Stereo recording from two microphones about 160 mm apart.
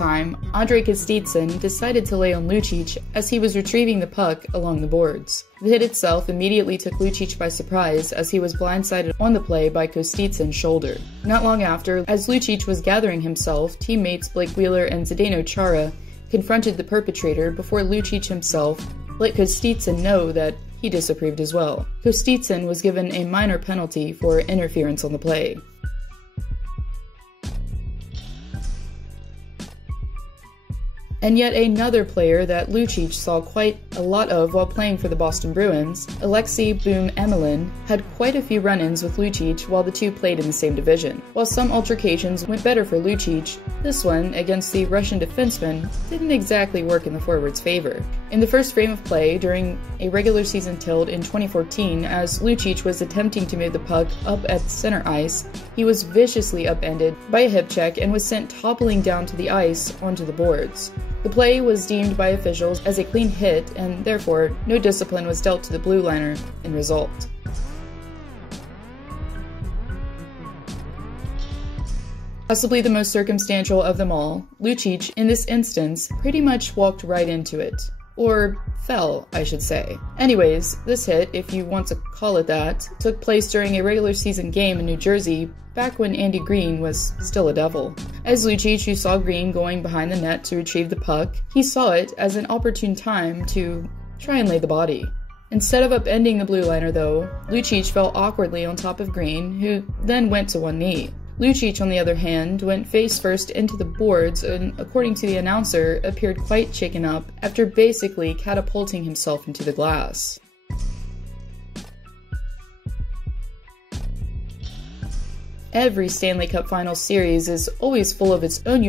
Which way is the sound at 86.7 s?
55° left (ahead or behind).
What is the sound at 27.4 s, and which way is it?
Music, centre (ahead or behind).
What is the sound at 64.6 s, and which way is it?
Speech, 60° left (ahead or behind).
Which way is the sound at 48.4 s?
60° left (ahead or behind).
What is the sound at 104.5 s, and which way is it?
Speech, centre (ahead or behind).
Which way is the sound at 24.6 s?
60° left (ahead or behind).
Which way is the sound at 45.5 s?
Centre (ahead or behind).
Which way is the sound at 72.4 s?
55° left (ahead or behind).